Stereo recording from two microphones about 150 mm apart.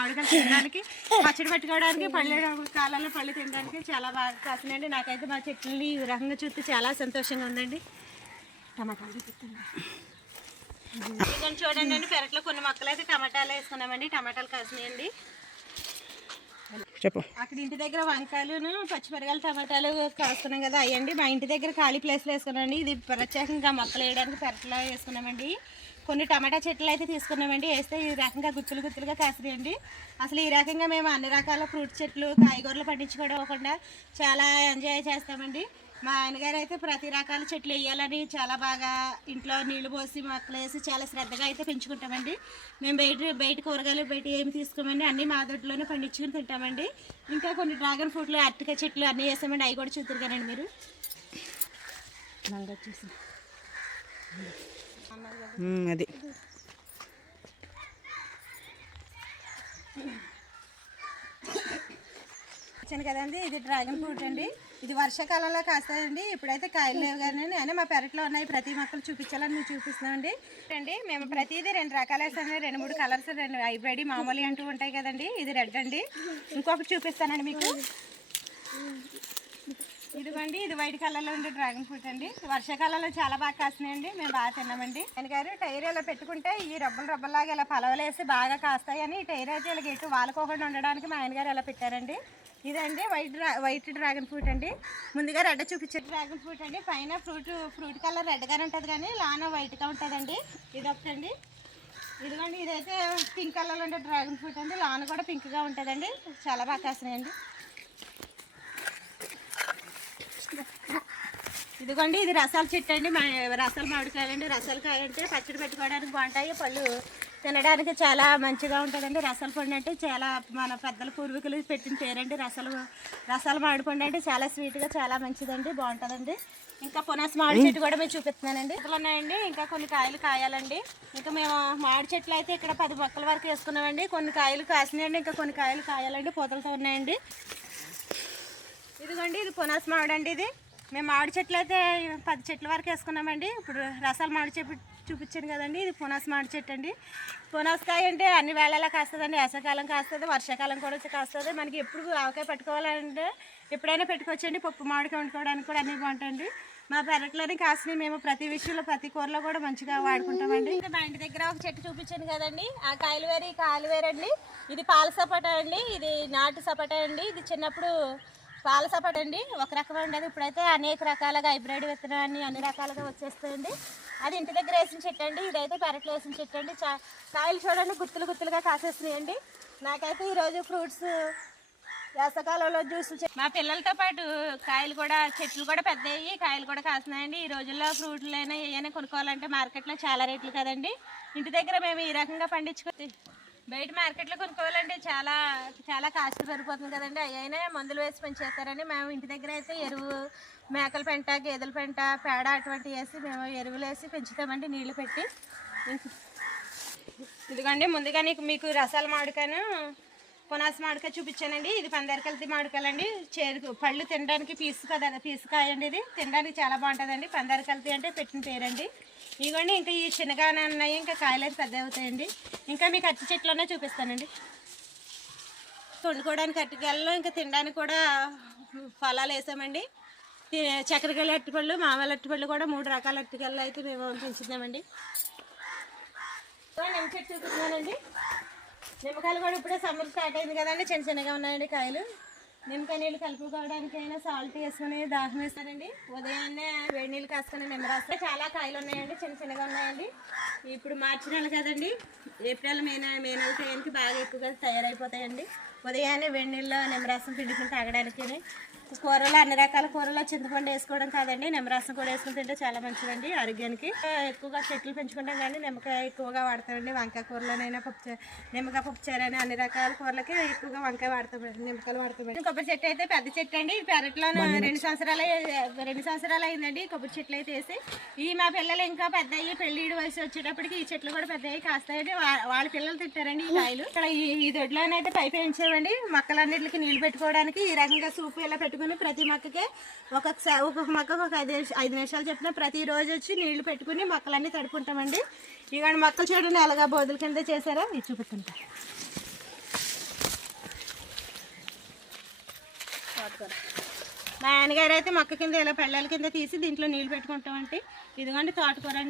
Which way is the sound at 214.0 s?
5° left (ahead or behind).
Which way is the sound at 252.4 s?
90° left.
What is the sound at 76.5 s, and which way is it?
A woman's voice, 20° left (ahead or behind).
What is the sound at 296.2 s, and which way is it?
Speech, 40° right (ahead or behind).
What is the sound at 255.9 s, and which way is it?
Speech, centre (ahead or behind).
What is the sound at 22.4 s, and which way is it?
Speech, 50° right (ahead or behind).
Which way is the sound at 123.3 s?
Centre (ahead or behind).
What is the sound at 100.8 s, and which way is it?
Speech, 55° right (ahead or behind).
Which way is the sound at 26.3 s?
45° right (ahead or behind).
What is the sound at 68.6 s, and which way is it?
Speech, 45° right (ahead or behind).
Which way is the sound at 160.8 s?
10° right (ahead or behind).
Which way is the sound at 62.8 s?
15° right (ahead or behind).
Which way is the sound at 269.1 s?
5° right (ahead or behind).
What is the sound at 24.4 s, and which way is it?
Speech, 10° right (ahead or behind).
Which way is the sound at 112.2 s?
10° right (ahead or behind).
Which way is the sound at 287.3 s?
15° right (ahead or behind).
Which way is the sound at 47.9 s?
15° right (ahead or behind).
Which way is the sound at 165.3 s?
35° right (ahead or behind).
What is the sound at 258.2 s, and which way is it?
A woman's voice, 20° left (ahead or behind).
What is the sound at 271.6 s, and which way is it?
Speech, 35° left (ahead or behind).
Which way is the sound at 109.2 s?
Centre (ahead or behind).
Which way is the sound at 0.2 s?
65° right (ahead or behind).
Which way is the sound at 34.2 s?
20° right (ahead or behind).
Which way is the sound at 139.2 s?
5° left (ahead or behind).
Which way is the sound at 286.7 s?
25° right (ahead or behind).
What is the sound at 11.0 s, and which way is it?
Speech, 5° left (ahead or behind).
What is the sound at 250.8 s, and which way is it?
A woman's voice, 55° left (ahead or behind).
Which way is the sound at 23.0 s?
30° right (ahead or behind).